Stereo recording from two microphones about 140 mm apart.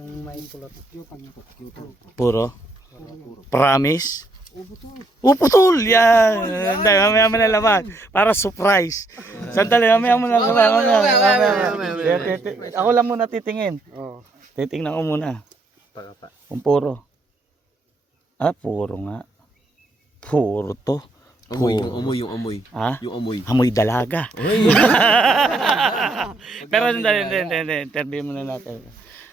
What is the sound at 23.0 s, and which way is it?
Speech, 35° left (ahead or behind).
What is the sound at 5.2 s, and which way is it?
Speech, 25° left (ahead or behind).